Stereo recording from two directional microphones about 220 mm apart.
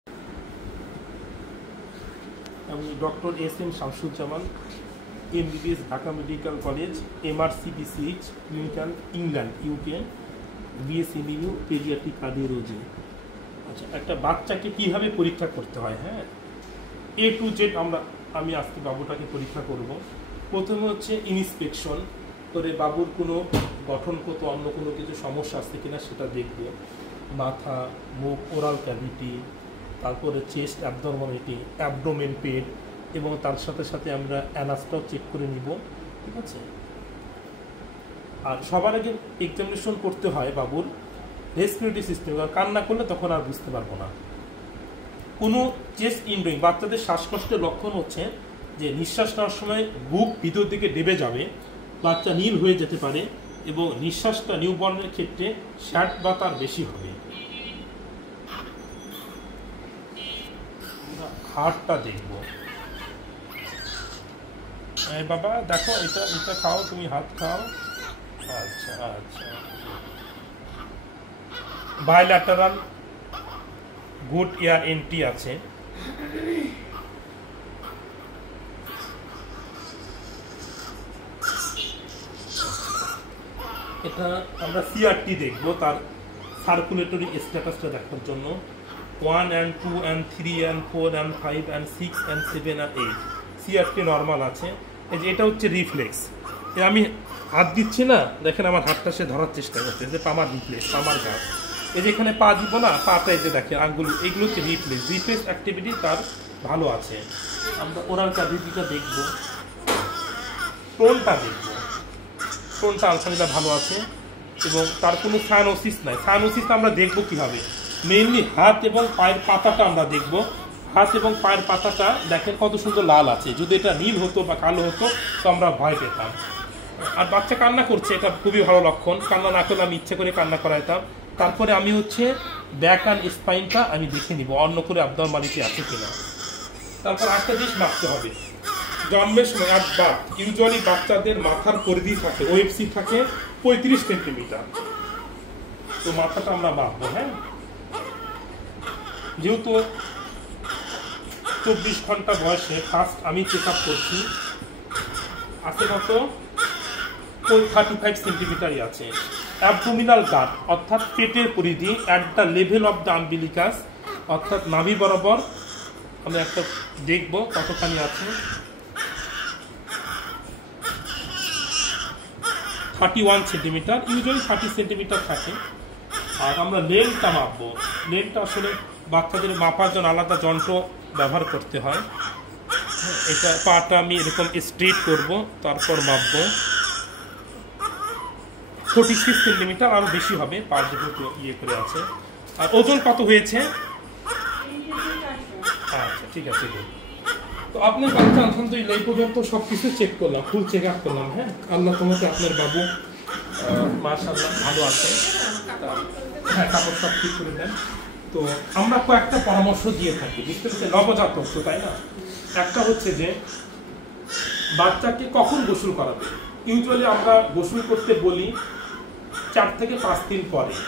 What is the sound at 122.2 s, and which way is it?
Speech, 20° right (ahead or behind).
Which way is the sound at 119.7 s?
30° right (ahead or behind).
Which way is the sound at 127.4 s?
40° right (ahead or behind).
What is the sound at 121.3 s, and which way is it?
Speech, 10° right (ahead or behind).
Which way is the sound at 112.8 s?
25° right (ahead or behind).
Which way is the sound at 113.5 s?
5° right (ahead or behind).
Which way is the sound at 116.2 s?
20° right (ahead or behind).